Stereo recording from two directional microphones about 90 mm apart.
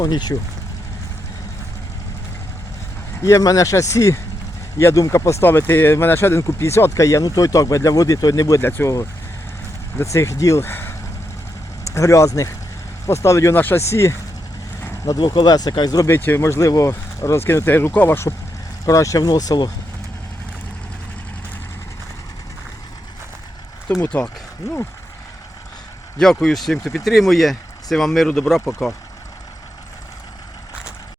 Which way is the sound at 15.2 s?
55° left (ahead or behind).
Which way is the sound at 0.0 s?
50° left (ahead or behind).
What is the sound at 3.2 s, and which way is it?
Speech, 40° left (ahead or behind).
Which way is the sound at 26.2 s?
5° left (ahead or behind).